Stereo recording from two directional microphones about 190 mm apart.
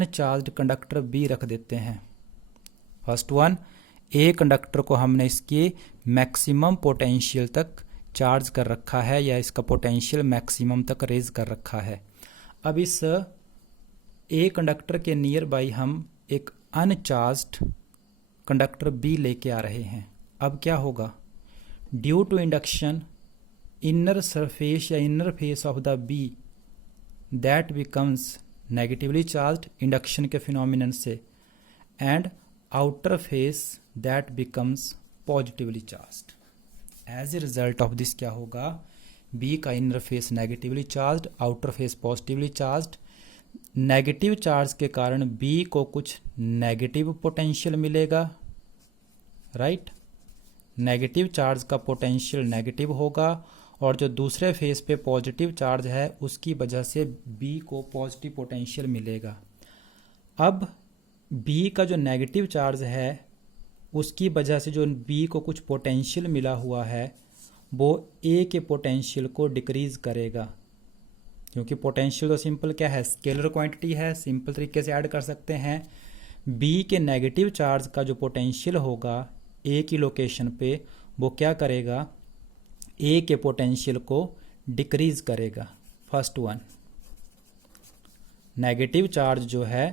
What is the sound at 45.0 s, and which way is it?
Speech, 40° right (ahead or behind).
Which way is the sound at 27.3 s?
45° right (ahead or behind).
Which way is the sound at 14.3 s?
45° right (ahead or behind).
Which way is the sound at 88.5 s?
40° right (ahead or behind).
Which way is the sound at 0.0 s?
45° right (ahead or behind).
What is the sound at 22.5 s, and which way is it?
Speech, 45° right (ahead or behind).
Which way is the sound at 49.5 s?
40° right (ahead or behind).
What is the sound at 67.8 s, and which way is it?
Speech, 35° right (ahead or behind).